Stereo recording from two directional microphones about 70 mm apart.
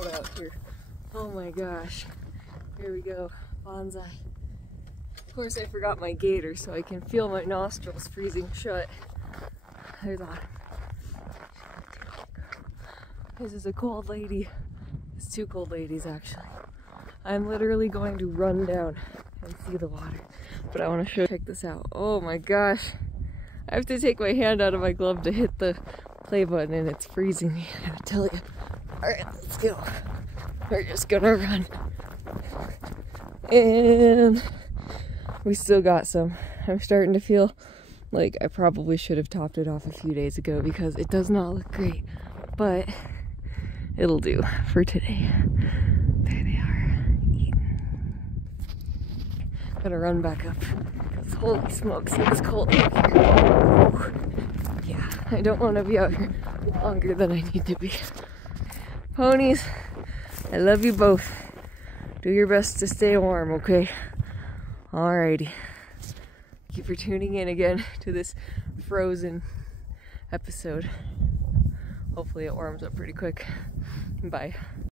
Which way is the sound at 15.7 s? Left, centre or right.
Left.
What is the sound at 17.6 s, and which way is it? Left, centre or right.
Speech, left.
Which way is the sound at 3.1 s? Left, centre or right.
Left.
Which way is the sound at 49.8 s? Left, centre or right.
Left.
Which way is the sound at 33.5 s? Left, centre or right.
Right.